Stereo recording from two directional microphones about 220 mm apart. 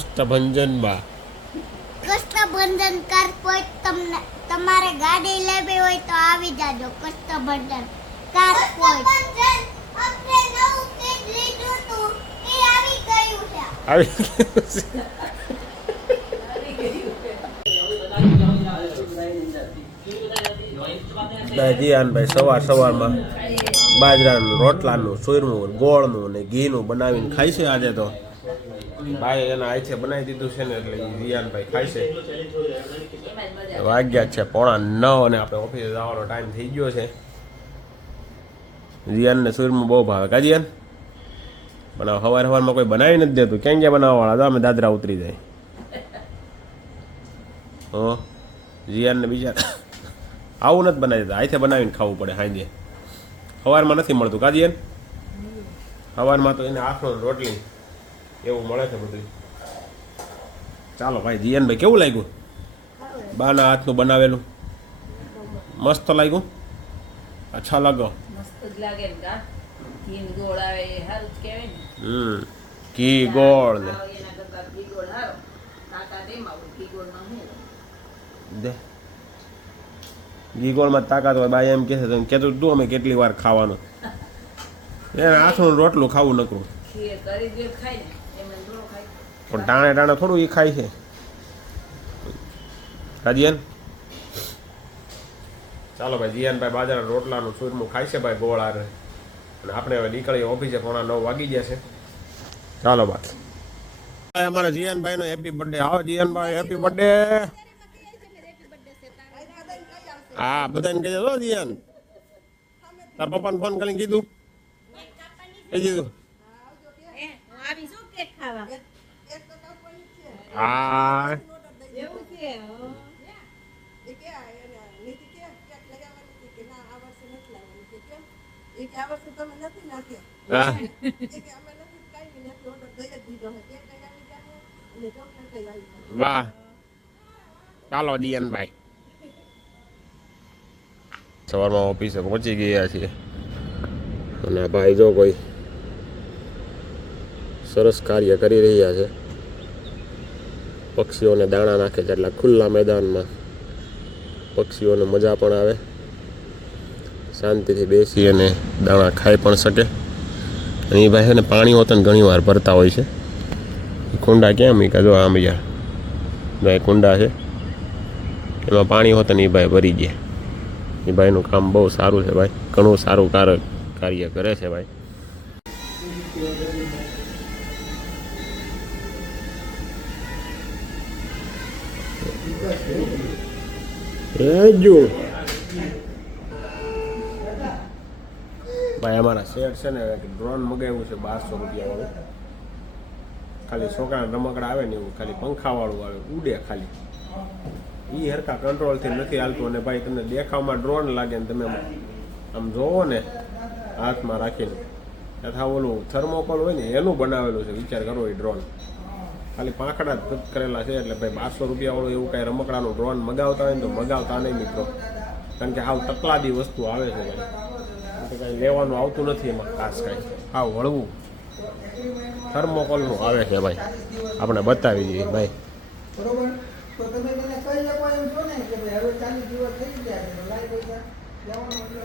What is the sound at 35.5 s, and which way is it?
Speech, 25° left (ahead or behind).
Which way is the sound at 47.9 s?
20° right (ahead or behind).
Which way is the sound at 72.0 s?
30° right (ahead or behind).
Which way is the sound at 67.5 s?
35° right (ahead or behind).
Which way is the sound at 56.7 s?
5° left (ahead or behind).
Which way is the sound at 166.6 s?
5° left (ahead or behind).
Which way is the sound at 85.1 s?
45° right (ahead or behind).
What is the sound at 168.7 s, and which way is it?
Speech, 5° left (ahead or behind).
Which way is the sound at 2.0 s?
5° right (ahead or behind).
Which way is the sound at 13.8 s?
Centre (ahead or behind).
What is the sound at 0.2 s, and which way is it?
A man's voice, 25° right (ahead or behind).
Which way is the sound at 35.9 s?
5° left (ahead or behind).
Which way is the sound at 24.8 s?
15° right (ahead or behind).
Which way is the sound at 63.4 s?
30° right (ahead or behind).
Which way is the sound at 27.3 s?
35° right (ahead or behind).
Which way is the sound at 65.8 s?
30° right (ahead or behind).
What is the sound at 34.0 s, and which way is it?
A man's voice, 5° right (ahead or behind).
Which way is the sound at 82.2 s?
50° right (ahead or behind).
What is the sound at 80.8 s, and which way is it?
A man's voice, 15° right (ahead or behind).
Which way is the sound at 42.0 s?
20° right (ahead or behind).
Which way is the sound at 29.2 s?
5° left (ahead or behind).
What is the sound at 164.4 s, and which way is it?
Speech, 5° left (ahead or behind).